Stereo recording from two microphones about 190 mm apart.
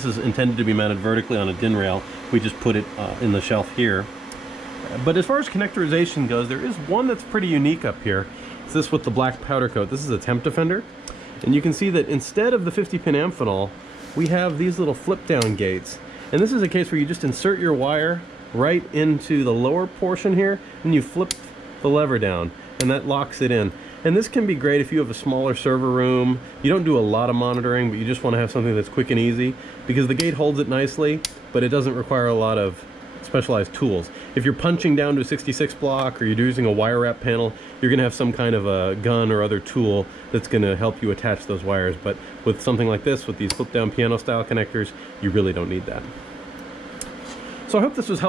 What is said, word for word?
This is intended to be mounted vertically on a D I N rail. We just put it uh, in the shelf here. But as far as connectorization goes, there is one that's pretty unique up here. It's this with the black powder coat. This is a temp defender. And you can see that instead of the fifty pin Amphenol, we have these little flip down gates. And this is a case where you just insert your wire right into the lower portion here, and you flip the lever down, and that locks it in. And this can be great if you have a smaller server room, you don't do a lot of monitoring, but you just want to have something that's quick and easy, because the gate holds it nicely, but it doesn't require a lot of specialized tools. If you're punching down to a sixty-six block, or you're using a wire wrap panel, you're going to have some kind of a gun or other tool that's going to help you attach those wires. But with something like this, with these flip down piano style connectors, you really don't need that. So I hope this was helpful.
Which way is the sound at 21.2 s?
5° right (ahead or behind).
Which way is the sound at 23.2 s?
40° right (ahead or behind).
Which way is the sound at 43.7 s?
40° right (ahead or behind).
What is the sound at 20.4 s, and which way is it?
Speech, 40° right (ahead or behind).